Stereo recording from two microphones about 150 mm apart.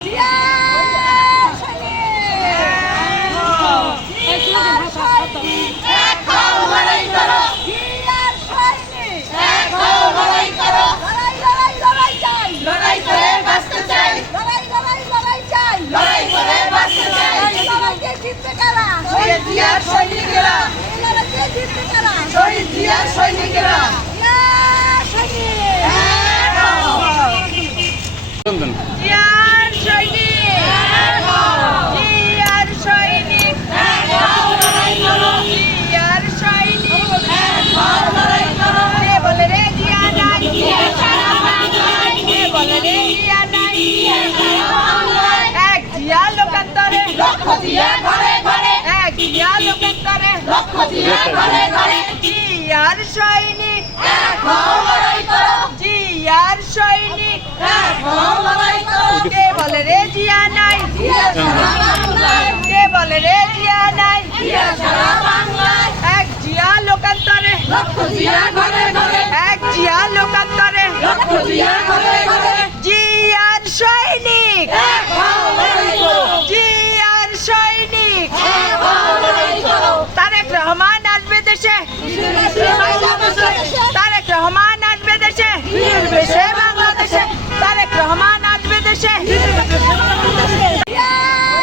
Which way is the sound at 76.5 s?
20° right (ahead or behind).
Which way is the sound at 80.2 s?
15° right (ahead or behind).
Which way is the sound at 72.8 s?
20° right (ahead or behind).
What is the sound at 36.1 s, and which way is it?
Vehicle, 20° right (ahead or behind).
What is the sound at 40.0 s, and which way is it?
Vehicle, 15° right (ahead or behind).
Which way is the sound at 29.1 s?
15° right (ahead or behind).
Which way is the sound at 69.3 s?
20° right (ahead or behind).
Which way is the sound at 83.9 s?
20° right (ahead or behind).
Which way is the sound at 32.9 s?
20° right (ahead or behind).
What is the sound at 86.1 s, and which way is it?
Vehicle, 20° right (ahead or behind).